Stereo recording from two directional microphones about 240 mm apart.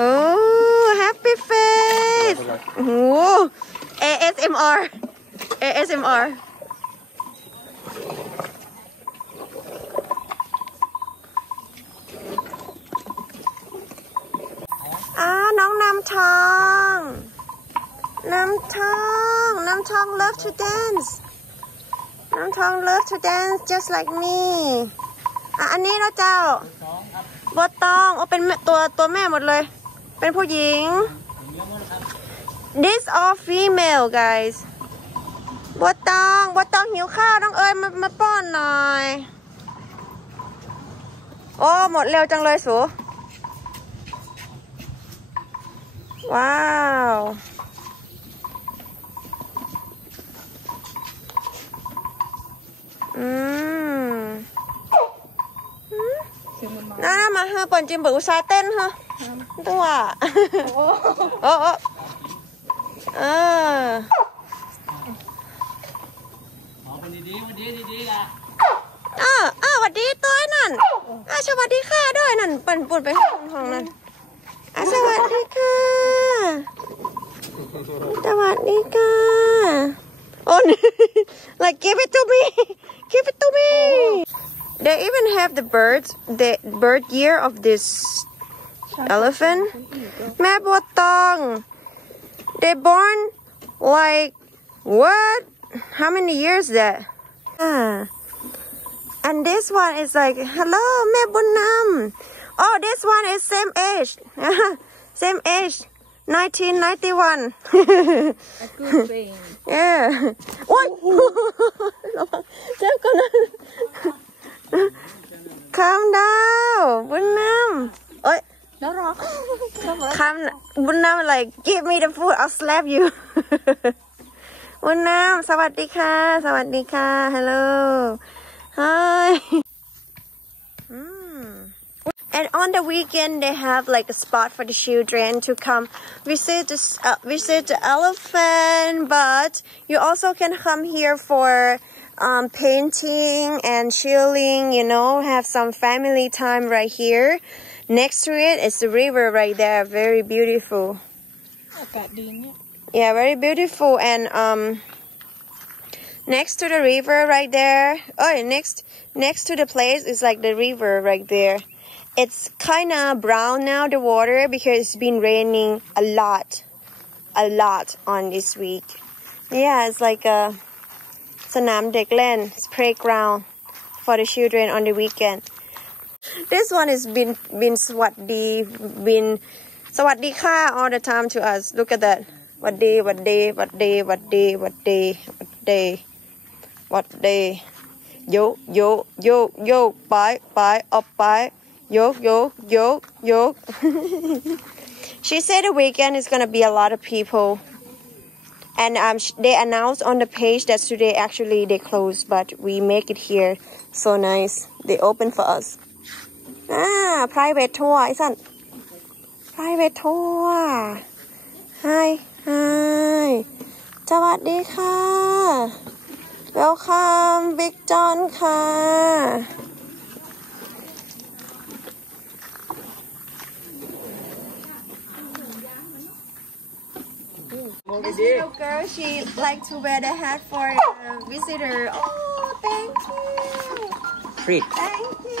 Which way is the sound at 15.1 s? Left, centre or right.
Centre.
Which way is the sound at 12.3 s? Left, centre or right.
Centre.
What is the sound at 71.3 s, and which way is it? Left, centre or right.
Speech, centre.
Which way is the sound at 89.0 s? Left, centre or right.
Centre.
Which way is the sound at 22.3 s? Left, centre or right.
Centre.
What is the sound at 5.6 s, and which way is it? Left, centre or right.
Speech, centre.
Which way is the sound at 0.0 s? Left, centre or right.
Centre.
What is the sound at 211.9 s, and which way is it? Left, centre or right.
Child singing, centre.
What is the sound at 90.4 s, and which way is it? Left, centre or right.
A child's voice, centre.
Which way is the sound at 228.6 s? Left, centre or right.
Centre.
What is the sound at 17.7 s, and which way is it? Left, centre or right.
A child's voice, centre.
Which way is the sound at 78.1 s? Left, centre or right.
Centre.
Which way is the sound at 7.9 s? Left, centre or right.
Centre.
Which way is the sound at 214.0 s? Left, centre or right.
Centre.